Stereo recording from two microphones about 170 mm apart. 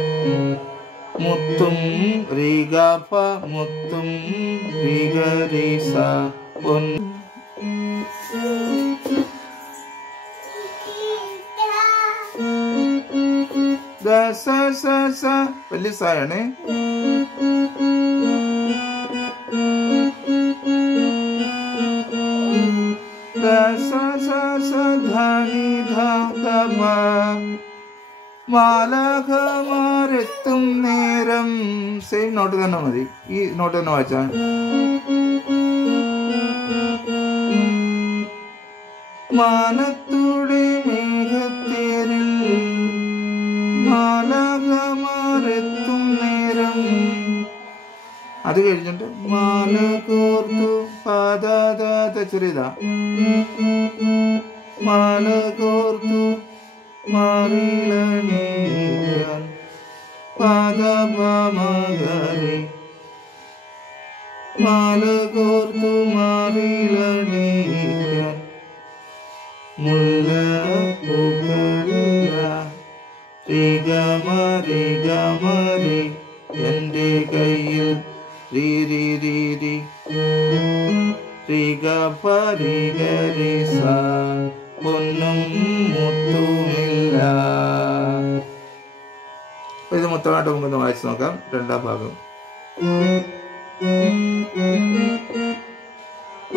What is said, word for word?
முத்தும் ரிகப முத்தும் ரிகரிசா பொன் ദസ സ സ വലിയ സായാണ് ദസ സ സ ധനി ധ ധ മ മാലകമാരെത്തും നേരം സെയിം നോട്ട് തന്നെ മതി ഈ നോട്ട് തന്നെ വായിച്ചാൽ മാനത്തൂടെ മേഘത്തേരിൽ മാലകമാരെത്തും നേരം അത് കഴിഞ്ഞിട്ട് മാല കോർത്തു പാദാത ചെറിയതാ മാല കോർത്തു മാറിലണിയാൻ പാദപമകരി മാല കോർത്തു മാറിലണിയാൻ മുല്ല പൂക്കളില്ല രിഗമരി ഗമരി എൻ്റെ കയ്യിൽ രി രി രി രി രിഗപ രിഗരിസ പൊന്നും മുത്തുമില്ല. ഇത് മൊത്തമായിട്ട് നമുക്കൊന്ന് വായിച്ചു നോക്കാം. രണ്ടാം ഭാഗം.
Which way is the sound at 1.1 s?
35° left (ahead or behind).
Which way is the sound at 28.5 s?
20° left (ahead or behind).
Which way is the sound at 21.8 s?
10° left (ahead or behind).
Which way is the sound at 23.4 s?
15° left (ahead or behind).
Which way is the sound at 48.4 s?
25° left (ahead or behind).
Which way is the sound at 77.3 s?
35° left (ahead or behind).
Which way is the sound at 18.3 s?
5° left (ahead or behind).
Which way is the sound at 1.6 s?
35° left (ahead or behind).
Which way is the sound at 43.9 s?
20° left (ahead or behind).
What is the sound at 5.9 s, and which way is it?
Music, 30° left (ahead or behind).